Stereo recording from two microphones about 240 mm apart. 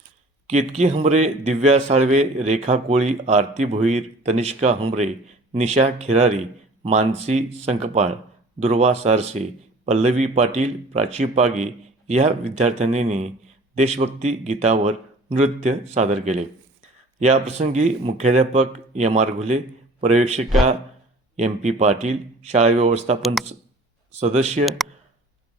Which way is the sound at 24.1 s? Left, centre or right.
Right.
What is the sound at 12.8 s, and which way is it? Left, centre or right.
Speech, right.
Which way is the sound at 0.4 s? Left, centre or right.
Right.